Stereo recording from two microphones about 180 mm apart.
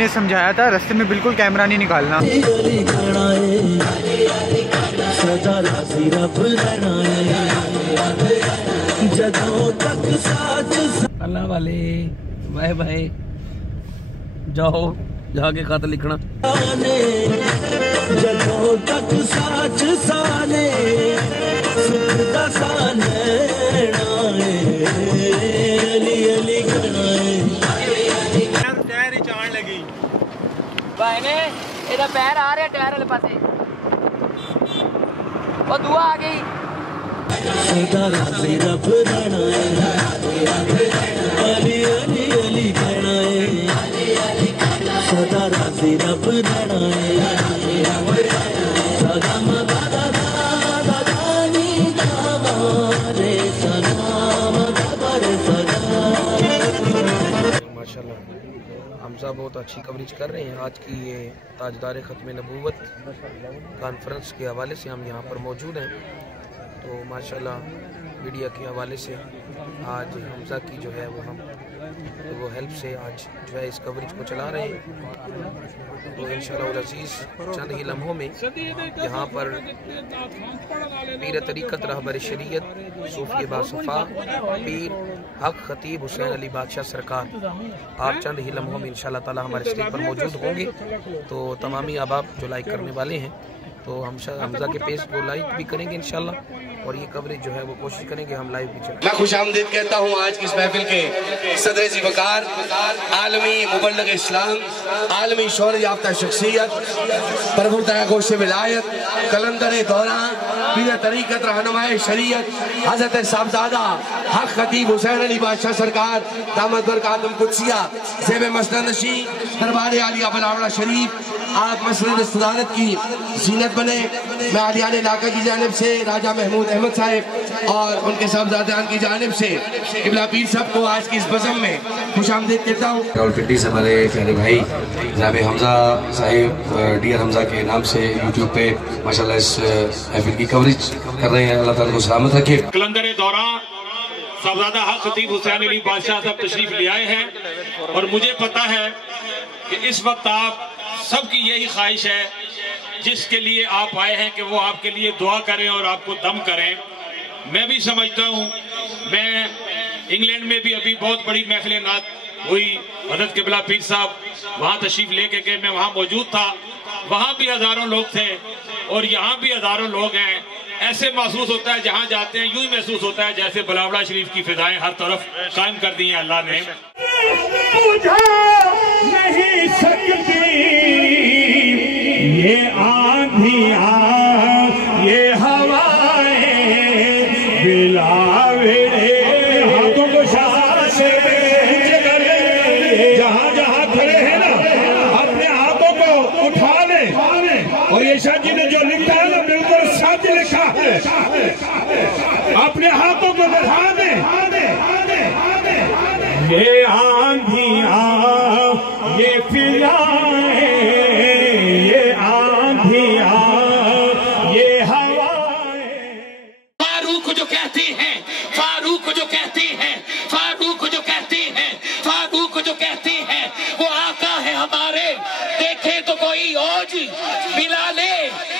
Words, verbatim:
समझाया था रास्ते में बिल्कुल कैमरा नहीं निकालना। अल्लाह वाले बाय बाय, जाओ जाके खत लिखना। जदों तक साच साने सुख दा सानेना अली अली करना टायर चाण लगी भाई ने एदा पैर आ रहा टायर वाले पासे वो दुआ आ गई। सदा राज़ी रब रहना अली अली अली कहना सदा राज़ी रब रहना सदा मदा दा दानी दामारे सलाम बर सदा। माशाल्लाह हम सब बहुत अच्छी कवरेज कर रहे हैं। आज की ये ताजदार ख़त्म नबूवत कॉन्फ्रेंस के हवाले से हम यहाँ पर मौजूद हैं। तो माशाल्लाह मीडिया के हवाले से आज हमजा की जो है वो हम तो वो हेल्प से आज जो है इस कवरेज को चला रहे हैं। तो इंशाअल्लाह अज़ीज़ चंद ही लम्हों में यहाँ पर पीर तरीक़त रहबर शरीयत सूफ़ी बासफ़ा पीर हक खतीब हुसैन अली बादशाह सरकार आप चंद ही लम्हों में इंशाअल्लाह ताला हमारे स्टेज पर मौजूद होंगे। तो तमामी अहबाब जो लाइक करने वाले हैं तो हम हमजा के पेज को लाइक भी करेंगे इंशाअल्लाह, और ये कवरेज जो है वो कोशिश करेंगे हम लाइव भी चलें। मैं खुशामदीद कहता हूँ आज की इस महफिल के सदर ज़ी वक़ार आलमी मुबल्लिग़ इस्लाम आलमी शोहरत याफ्ता शख्सियत परवरदिगार गोशे विलायत कलंदर दौरान पीर तरीक़त रहनुमाए शरीयत हज़रत साहबजादा हक खतीब हुसैन अली बादशाह सरकार दामद बरकातुहुम कुद्सिया ज़ेब मसनद नशीं दरबार आलिया बलावड़ा शरीफ आप मसनद सदारत की जीनत बने। मैं आलियान इलाका की जानिब से राजा महमूद अहमद साहब और उनके साहबजादान की जानिब से इब्ला पीर साहब को आज की इस बज़म में खुशामदीद कहता हूँ। रावलपिंडी से हमारे प्यारे भाई जनाब हमजा साहिब डियर हमजा के नाम से यूट्यूब पे माशाल्लाह इस महफिल की कवरेज कर रहे हैं। अल्लाह ताला को सलामत रखे। कलंदर दौरान साहबजादा हक खतीब हुसैन अली बादशाह साहब तशरीफ ले आए हैं और मुझे पता है कि इस वक्त आप सबकी यही ख्वाहिश है जिसके लिए आप आए हैं कि वो आपके लिए दुआ करें और आपको दम करें। मैं भी समझता हूँ, मैं इंग्लैंड में भी अभी बहुत बड़ी महफिल नात हुई, हज़रत क़िबला पीर साहब वहाँ तशरीफ लेके गए, मैं वहाँ मौजूद था, वहाँ भी हज़ारों लोग थे और यहाँ भी हज़ारों लोग हैं। ऐसे महसूस होता है जहाँ जाते हैं यूं ही महसूस होता है जैसे बलावड़ा शरीफ की फिजाएं हर तरफ कायम कर दी हैं अल्लाह ने। नहीं सकती ये आंधियां ये हवाएं बिलावड़े हाथों को शान से नीचे कर ले। जहाँ जहाँ खड़े हैं ना अपने हाथों को उठा ले और ये शाह जी ने जो लिखा है ना बिल्कुल सच लिखा है। अपने हाथों को बढ़ा दे। ये आंधियां ये फिजाएं ये आंधियां ये हवाएं। फारूक जो कहती हैं फारूक जो कहती हैं फारूक जो कहती हैं फारूक जो कहती हैं वो आका है हमारे। देखे तो कोई और बिलाले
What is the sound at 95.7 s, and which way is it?
A man's voice, 5° left (ahead or behind).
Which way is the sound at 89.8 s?
70° left (ahead or behind).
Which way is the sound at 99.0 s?
5° right (ahead or behind).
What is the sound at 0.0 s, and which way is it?
Speech, 5° left (ahead or behind).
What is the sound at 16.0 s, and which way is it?
Speech, 5° left (ahead or behind).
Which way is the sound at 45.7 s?
Centre (ahead or behind).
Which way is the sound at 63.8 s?
5° left (ahead or behind).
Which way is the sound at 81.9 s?
5° left (ahead or behind).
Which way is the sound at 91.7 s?
Centre (ahead or behind).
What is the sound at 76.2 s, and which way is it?
Speech, 50° left (ahead or behind).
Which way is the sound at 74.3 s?
Centre (ahead or behind).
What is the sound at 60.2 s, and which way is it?
Speech, 5° left (ahead or behind).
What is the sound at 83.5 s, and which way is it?
Speech, 5° left (ahead or behind).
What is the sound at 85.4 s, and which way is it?
A man's voice, 5° left (ahead or behind).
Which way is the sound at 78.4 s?
55° left (ahead or behind).